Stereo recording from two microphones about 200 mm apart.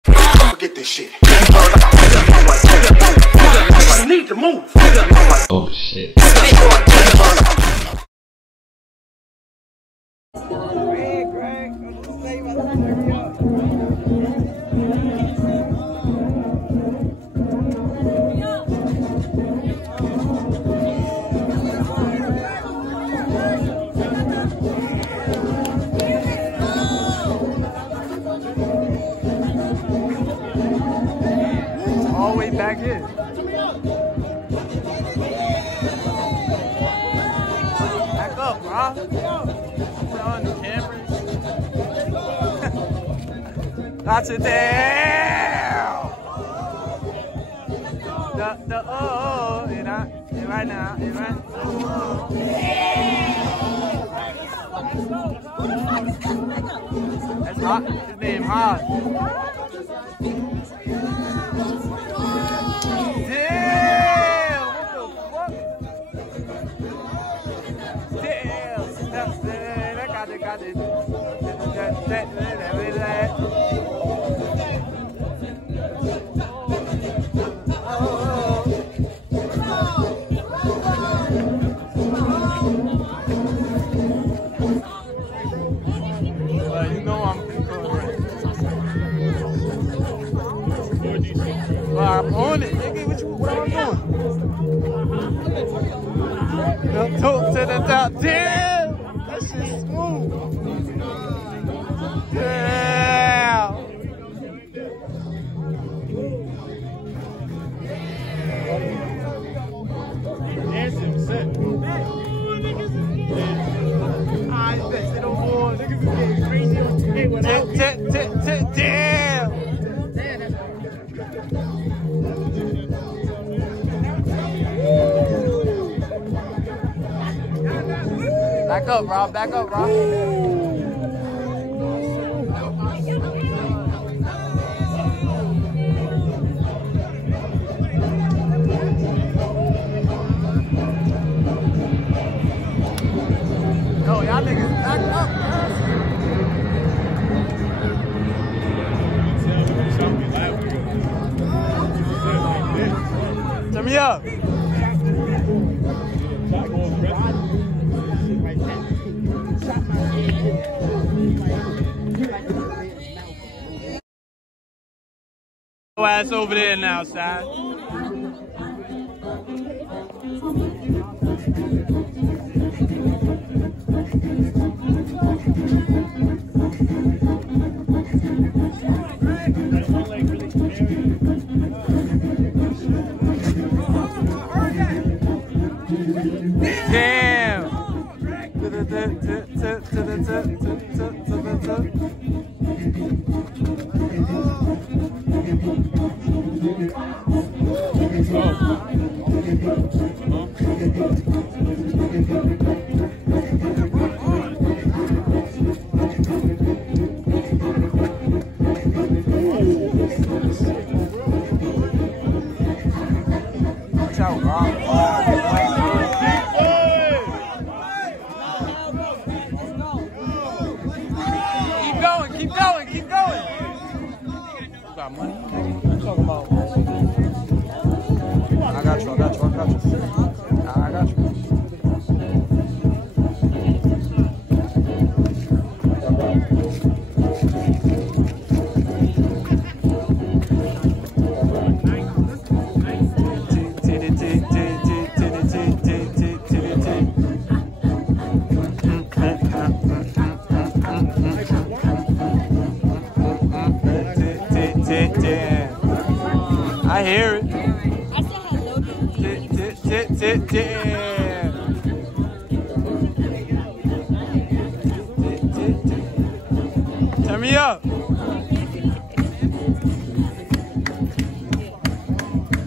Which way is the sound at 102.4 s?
5° right (ahead or behind).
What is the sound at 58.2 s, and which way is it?
Music, 5° right (ahead or behind).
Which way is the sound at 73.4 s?
30° left (ahead or behind).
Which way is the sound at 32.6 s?
10° right (ahead or behind).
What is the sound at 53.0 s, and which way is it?
Music, 30° left (ahead or behind).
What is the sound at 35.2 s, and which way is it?
Music, 30° left (ahead or behind).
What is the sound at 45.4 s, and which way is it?
Crowd, centre (ahead or behind).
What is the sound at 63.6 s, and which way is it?
Sheep, 15° left (ahead or behind).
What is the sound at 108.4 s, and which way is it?
Music, 15° left (ahead or behind).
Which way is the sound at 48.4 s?
10° right (ahead or behind).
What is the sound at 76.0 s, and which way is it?
Music, 30° left (ahead or behind).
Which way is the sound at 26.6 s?
25° left (ahead or behind).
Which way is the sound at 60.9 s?
15° left (ahead or behind).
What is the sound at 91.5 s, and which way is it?
Music, 5° left (ahead or behind).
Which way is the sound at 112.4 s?
30° right (ahead or behind).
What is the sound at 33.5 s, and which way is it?
Music, 35° left (ahead or behind).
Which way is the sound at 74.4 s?
30° left (ahead or behind).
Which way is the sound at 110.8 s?
45° right (ahead or behind).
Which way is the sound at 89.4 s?
20° left (ahead or behind).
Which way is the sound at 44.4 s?
Centre (ahead or behind).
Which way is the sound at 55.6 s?
20° left (ahead or behind).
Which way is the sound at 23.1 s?
15° left (ahead or behind).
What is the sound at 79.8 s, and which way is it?
Music, 20° left (ahead or behind).